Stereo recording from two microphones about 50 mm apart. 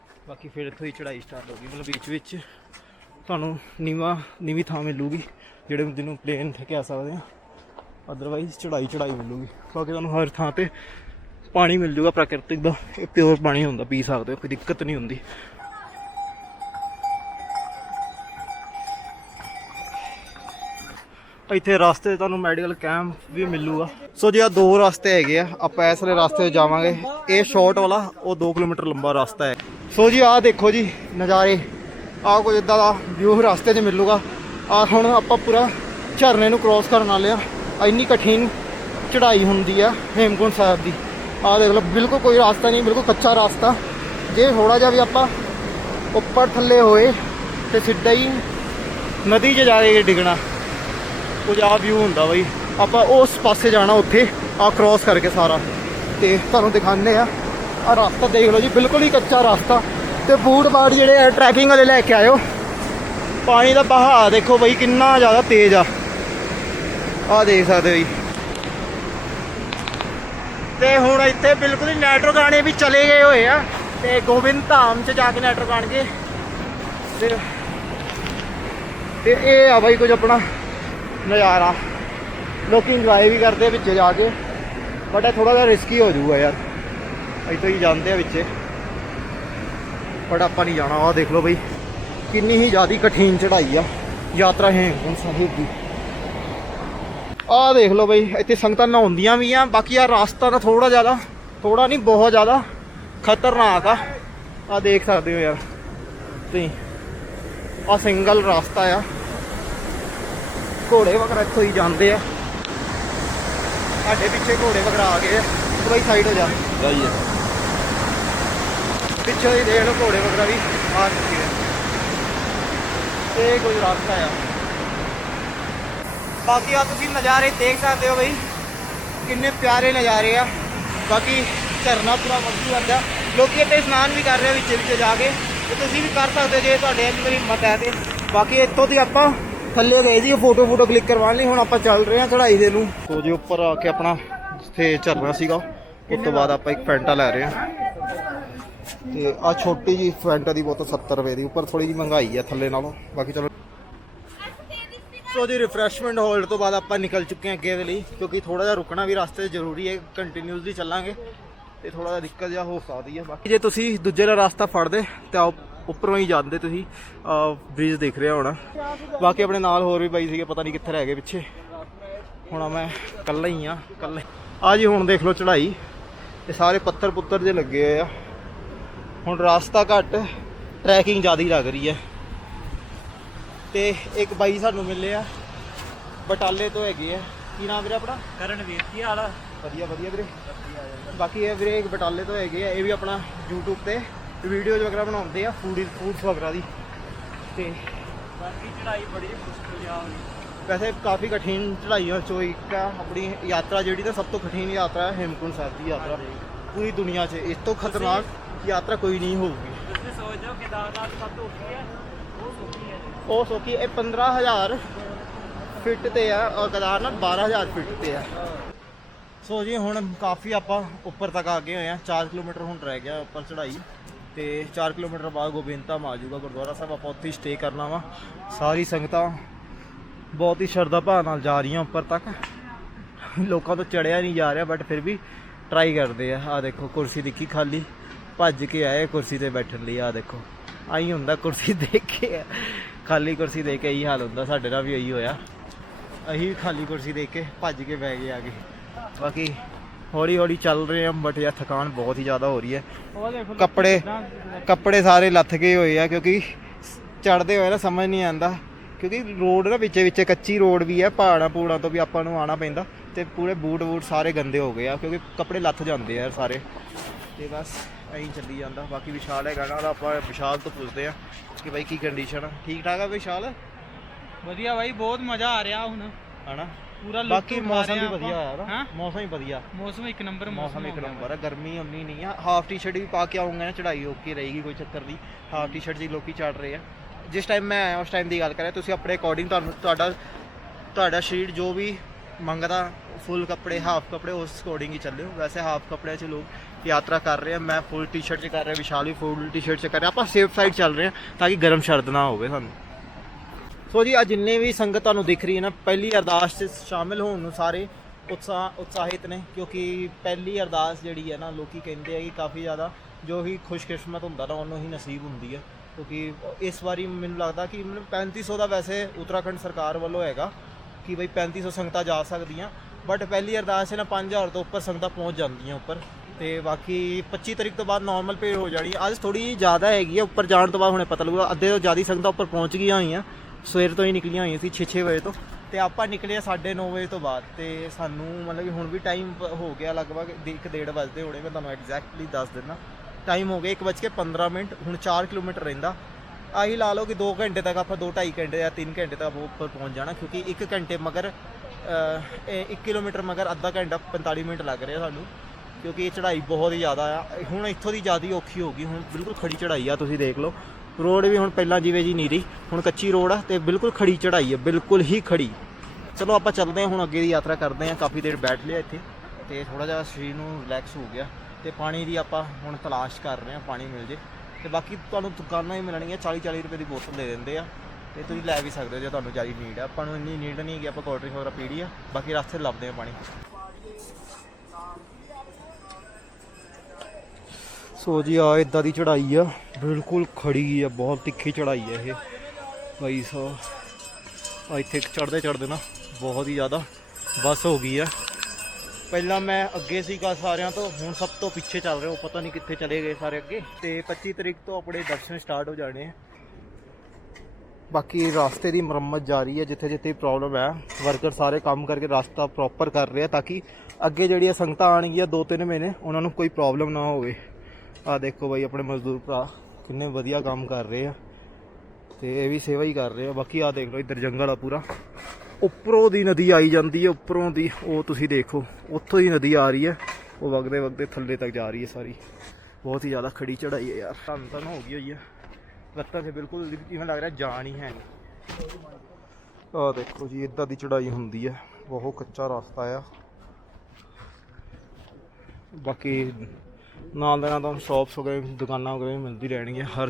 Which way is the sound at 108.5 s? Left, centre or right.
Left.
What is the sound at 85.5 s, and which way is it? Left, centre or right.
Speech, left.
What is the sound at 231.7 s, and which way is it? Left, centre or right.
A man's voice, left.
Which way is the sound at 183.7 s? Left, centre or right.
Centre.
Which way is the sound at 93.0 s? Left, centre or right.
Left.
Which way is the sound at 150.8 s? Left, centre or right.
Left.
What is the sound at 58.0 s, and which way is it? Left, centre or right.
Speech, left.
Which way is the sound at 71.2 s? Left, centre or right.
Centre.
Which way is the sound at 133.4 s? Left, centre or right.
Centre.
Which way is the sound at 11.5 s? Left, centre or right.
Left.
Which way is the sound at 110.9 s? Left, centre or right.
Left.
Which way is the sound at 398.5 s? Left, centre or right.
Centre.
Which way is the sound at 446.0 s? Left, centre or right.
Left.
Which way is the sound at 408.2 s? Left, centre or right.
Left.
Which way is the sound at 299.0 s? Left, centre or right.
Left.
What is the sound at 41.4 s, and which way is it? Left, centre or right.
Speech, left.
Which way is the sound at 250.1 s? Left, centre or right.
Left.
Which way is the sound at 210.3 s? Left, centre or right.
Centre.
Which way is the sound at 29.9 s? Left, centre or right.
Left.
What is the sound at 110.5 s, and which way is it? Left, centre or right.
Waves, right.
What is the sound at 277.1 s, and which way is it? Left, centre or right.
Speech, centre.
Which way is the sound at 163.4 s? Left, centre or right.
Left.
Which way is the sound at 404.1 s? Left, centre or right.
Left.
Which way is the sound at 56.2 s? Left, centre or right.
Left.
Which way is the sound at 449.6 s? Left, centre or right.
Centre.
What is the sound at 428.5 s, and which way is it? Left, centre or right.
Speech, left.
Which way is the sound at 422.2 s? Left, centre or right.
Left.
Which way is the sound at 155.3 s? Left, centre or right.
Centre.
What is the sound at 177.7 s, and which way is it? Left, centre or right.
A man's voice, centre.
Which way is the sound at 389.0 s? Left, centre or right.
Left.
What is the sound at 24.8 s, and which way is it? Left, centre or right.
Speech, centre.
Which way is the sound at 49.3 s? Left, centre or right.
Left.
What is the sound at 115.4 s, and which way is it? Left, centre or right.
Waterfall, right.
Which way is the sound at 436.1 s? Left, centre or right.
Left.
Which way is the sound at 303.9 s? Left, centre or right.
Left.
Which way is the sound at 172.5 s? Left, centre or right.
Left.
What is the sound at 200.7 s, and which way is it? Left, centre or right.
Speech, centre.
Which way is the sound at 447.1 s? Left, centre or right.
Left.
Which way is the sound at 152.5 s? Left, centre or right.
Left.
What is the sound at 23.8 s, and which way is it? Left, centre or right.
Speech, centre.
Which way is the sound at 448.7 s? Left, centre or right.
Left.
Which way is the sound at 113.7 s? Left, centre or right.
Right.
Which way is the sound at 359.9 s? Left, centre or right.
Left.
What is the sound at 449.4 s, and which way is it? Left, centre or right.
Speech, left.